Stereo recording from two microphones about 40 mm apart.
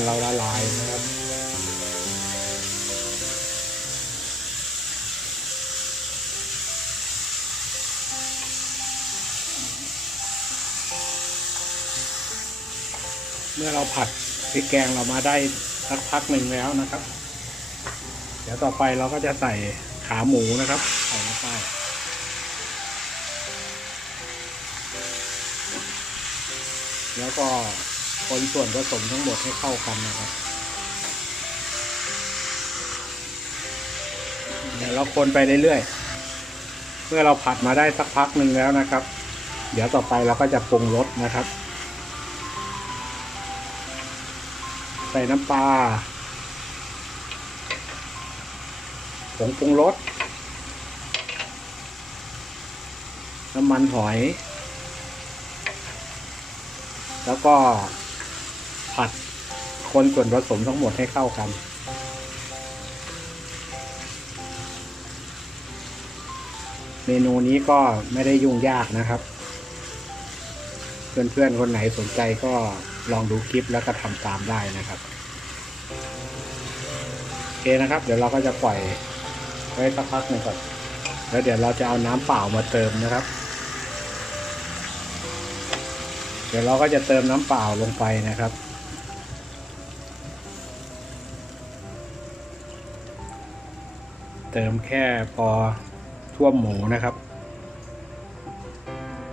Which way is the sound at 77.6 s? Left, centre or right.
Centre.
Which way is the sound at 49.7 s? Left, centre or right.
Centre.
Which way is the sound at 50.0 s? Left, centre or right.
Centre.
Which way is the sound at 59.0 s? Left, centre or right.
Centre.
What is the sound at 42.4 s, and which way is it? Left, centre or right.
Music, centre.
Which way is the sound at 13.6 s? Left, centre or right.
Centre.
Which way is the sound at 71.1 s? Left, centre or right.
Centre.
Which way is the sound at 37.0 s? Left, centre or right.
Centre.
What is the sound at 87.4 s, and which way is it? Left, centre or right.
Speech, centre.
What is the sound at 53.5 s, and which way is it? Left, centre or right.
Speech, centre.